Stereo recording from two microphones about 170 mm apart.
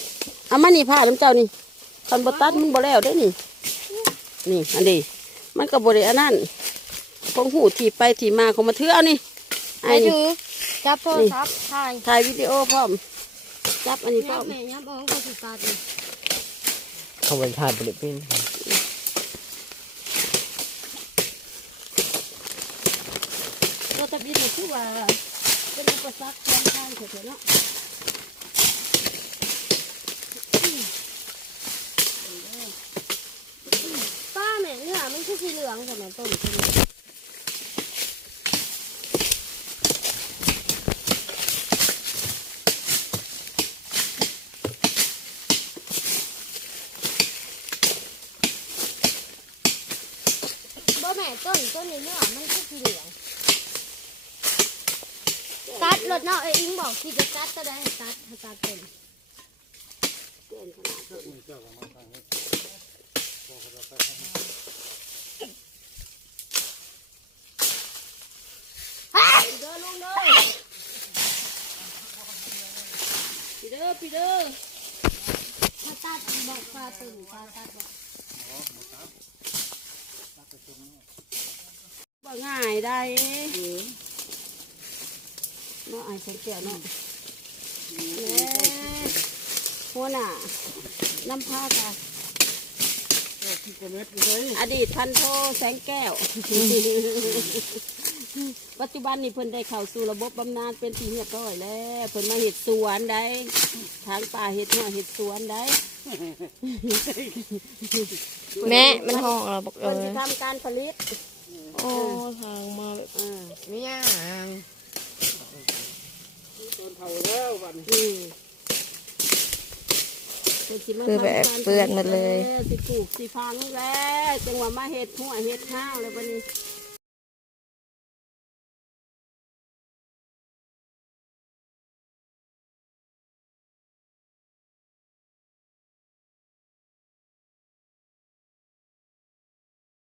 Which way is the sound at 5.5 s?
20° left (ahead or behind).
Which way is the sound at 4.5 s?
5° left (ahead or behind).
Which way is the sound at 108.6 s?
5° right (ahead or behind).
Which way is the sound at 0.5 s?
25° right (ahead or behind).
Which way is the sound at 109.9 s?
10° left (ahead or behind).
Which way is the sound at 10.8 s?
20° right (ahead or behind).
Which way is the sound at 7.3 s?
5° left (ahead or behind).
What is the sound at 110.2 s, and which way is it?
Speech, 20° left (ahead or behind).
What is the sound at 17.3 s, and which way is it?
Speech, 5° right (ahead or behind).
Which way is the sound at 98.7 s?
25° right (ahead or behind).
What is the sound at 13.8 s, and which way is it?
Speech, 30° right (ahead or behind).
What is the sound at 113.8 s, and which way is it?
Speech, 10° left (ahead or behind).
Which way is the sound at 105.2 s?
15° right (ahead or behind).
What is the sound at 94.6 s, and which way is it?
Speech, 20° right (ahead or behind).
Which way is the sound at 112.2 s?
40° left (ahead or behind).